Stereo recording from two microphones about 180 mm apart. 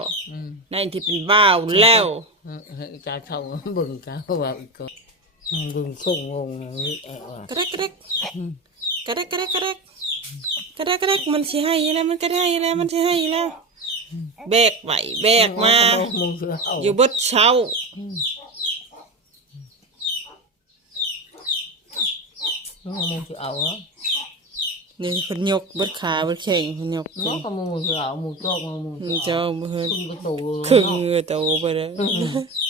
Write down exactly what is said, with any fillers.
ในที่เป็นบ้าวแล้วการเข้าบึงการว่าก็บึงส่งงงนี่เออกระเดกกระเดกกระเดกกระเดกกระเดกกระเดกกระเดกมันสิให้แล้วมันกระได้แล้วมันสิให้แล้วแบกไหวแบกมาอยู่บดเช้ามึงจะเอาเหรอนี่คนยกบดขาบดแข่งคนยกน้องก็มึงจะเอามึงจอกมึงมึงจะเอามึงขึ้นโตขึ้นโตไปเลย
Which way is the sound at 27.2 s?
25° left (ahead or behind).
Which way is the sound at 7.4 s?
25° right (ahead or behind).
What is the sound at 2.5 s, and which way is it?
Speech, 55° left (ahead or behind).